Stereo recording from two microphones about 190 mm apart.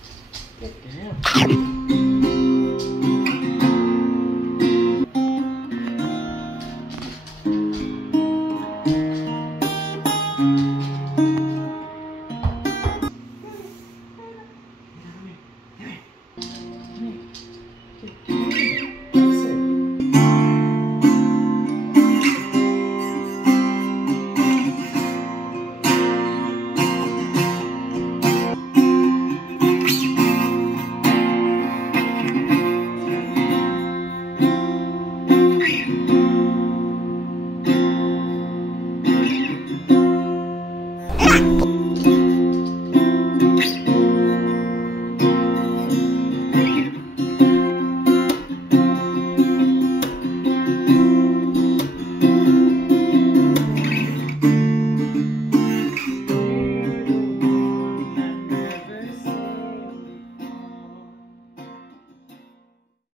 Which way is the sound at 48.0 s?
90° left.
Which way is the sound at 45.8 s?
90° left.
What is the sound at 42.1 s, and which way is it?
Music, 65° left (ahead or behind).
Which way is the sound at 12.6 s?
80° left.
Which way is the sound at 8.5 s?
55° left (ahead or behind).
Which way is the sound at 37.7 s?
75° left (ahead or behind).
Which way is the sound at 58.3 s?
80° left.